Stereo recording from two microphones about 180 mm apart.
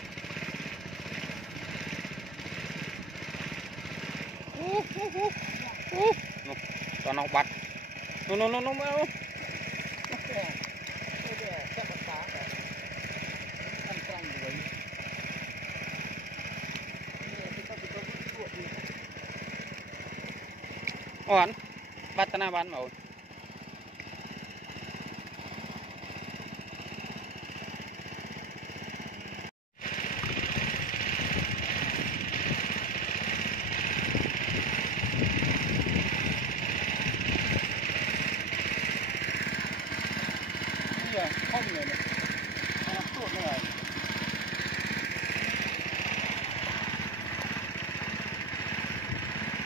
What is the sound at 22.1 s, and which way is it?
Speech, 5° right (ahead or behind).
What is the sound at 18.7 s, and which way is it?
Lawn mower, 60° right (ahead or behind).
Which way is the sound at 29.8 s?
50° left (ahead or behind).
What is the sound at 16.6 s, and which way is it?
Vehicle, 55° right (ahead or behind).